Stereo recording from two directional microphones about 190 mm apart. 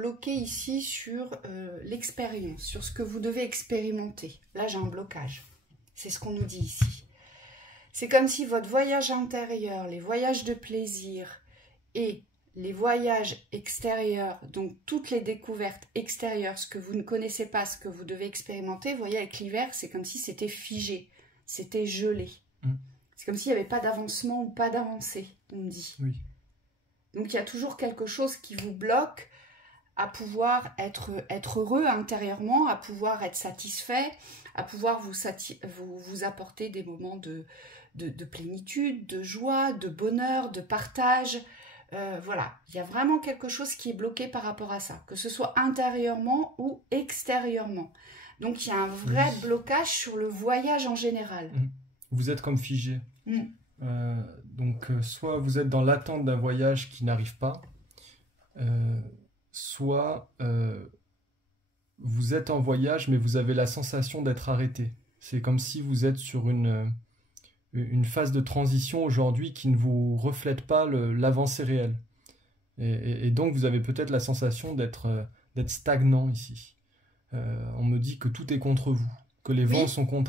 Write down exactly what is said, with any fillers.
bloqué ici sur euh, l'expérience, sur ce que vous devez expérimenter. Là, j'ai un blocage. C'est ce qu'on nous dit ici. C'est comme si votre voyage intérieur, les voyages de plaisir et les voyages extérieurs, donc toutes les découvertes extérieures, ce que vous ne connaissez pas, ce que vous devez expérimenter, vous voyez, avec l'hiver, c'est comme si c'était figé, c'était gelé. Mmh. C'est comme s'il n'y avait pas d'avancement ou pas d'avancée, on me dit. Oui. Donc il y a toujours quelque chose qui vous bloque à pouvoir être, être heureux intérieurement, à pouvoir être satisfait, à pouvoir vous, vous, vous apporter des moments de, de, de plénitude, de joie, de bonheur, de partage. Euh, voilà, il y a vraiment quelque chose qui est bloqué par rapport à ça, que ce soit intérieurement ou extérieurement. Donc il y a un vrai oui. blocage sur le voyage en général. Vous êtes comme figé. Mm. Euh, donc euh, soit vous êtes dans l'attente d'un voyage qui n'arrive pas, euh, soit euh, vous êtes en voyage mais vous avez la sensation d'être arrêté. C'est comme si vous êtes sur une, une phase de transition aujourd'hui qui ne vous reflète pas l'avancée réelle. Et, et, et donc vous avez peut-être la sensation d'être euh, d'être stagnant ici. Euh, on me dit que tout est contre vous, que les oui. vents sont contre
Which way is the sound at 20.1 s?
50° right (ahead or behind).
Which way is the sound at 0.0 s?
40° right (ahead or behind).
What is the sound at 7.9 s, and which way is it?
Speech, 45° right (ahead or behind).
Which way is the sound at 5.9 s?
40° right (ahead or behind).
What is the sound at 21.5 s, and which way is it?
Speech, 50° right (ahead or behind).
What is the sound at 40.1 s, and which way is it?
Speech, 50° right (ahead or behind).